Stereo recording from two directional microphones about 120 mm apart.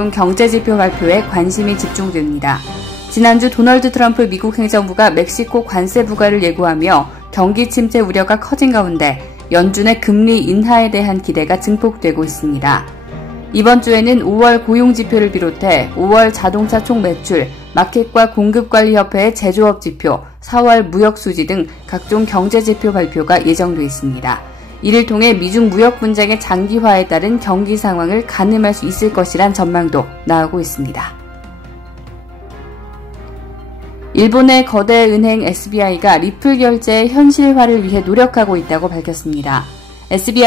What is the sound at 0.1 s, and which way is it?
A man's voice, 25° left (ahead or behind).